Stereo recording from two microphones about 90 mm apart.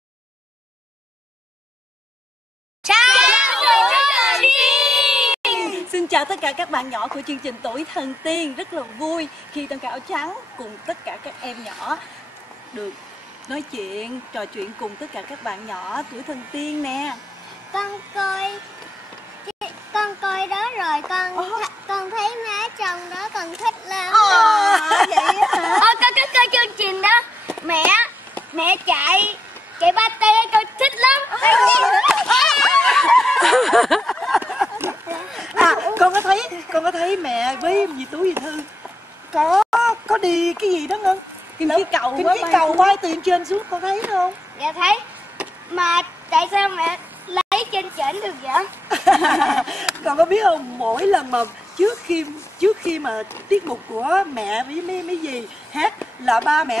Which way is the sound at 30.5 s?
10° right (ahead or behind).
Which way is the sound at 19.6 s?
Centre (ahead or behind).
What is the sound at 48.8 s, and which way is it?
A woman's voice, 5° right (ahead or behind).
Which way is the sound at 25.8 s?
15° right (ahead or behind).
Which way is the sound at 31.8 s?
Centre (ahead or behind).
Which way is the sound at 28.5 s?
20° right (ahead or behind).